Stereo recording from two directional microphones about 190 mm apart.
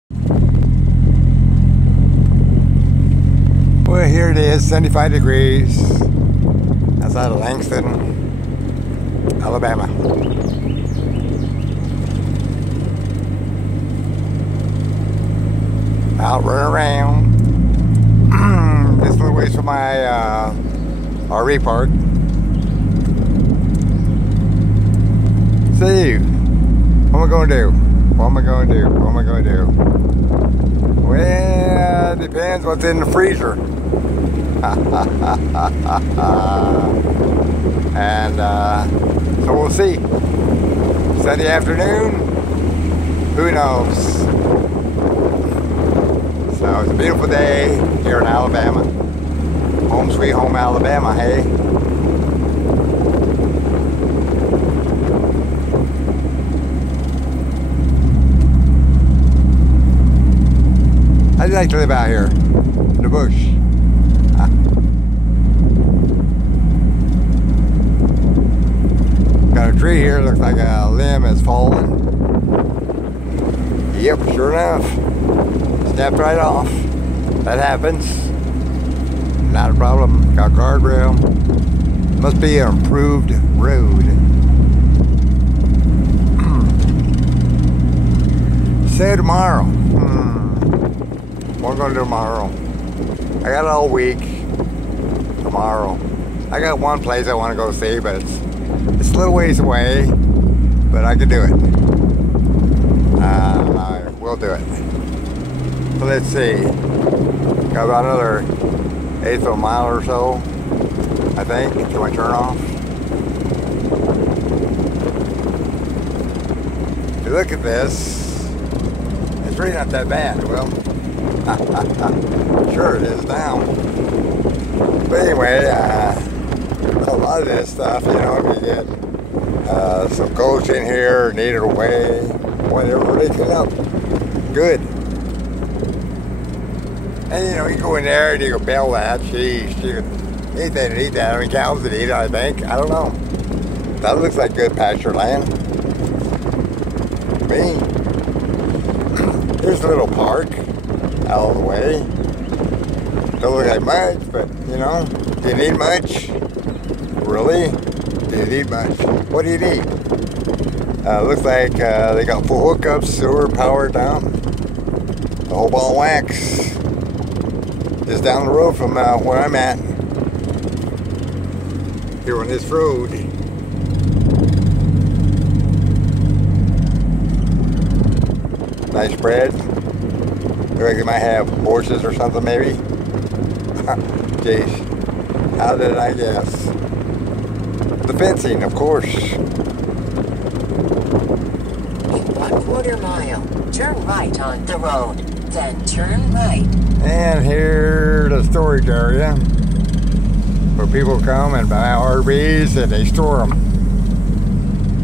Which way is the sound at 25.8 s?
5° right (ahead or behind).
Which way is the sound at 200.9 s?
Centre (ahead or behind).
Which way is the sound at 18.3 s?
5° right (ahead or behind).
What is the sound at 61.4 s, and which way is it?
Speech, centre (ahead or behind).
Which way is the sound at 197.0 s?
10° right (ahead or behind).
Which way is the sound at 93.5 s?
5° right (ahead or behind).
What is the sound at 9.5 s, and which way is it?
Speech, 5° right (ahead or behind).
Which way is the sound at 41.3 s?
5° right (ahead or behind).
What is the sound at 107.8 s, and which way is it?
Speech, 5° right (ahead or behind).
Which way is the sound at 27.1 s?
5° right (ahead or behind).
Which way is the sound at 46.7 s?
Centre (ahead or behind).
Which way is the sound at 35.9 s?
5° right (ahead or behind).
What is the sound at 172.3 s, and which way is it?
Speech, centre (ahead or behind).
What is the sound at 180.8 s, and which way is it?
Speech, centre (ahead or behind).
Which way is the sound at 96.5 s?
10° right (ahead or behind).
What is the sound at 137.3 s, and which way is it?
Speech, 10° right (ahead or behind).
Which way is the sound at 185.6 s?
5° left (ahead or behind).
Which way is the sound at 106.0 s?
5° right (ahead or behind).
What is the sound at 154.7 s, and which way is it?
Speech, 20° left (ahead or behind).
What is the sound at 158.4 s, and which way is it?
Speech, 15° left (ahead or behind).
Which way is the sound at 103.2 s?
Centre (ahead or behind).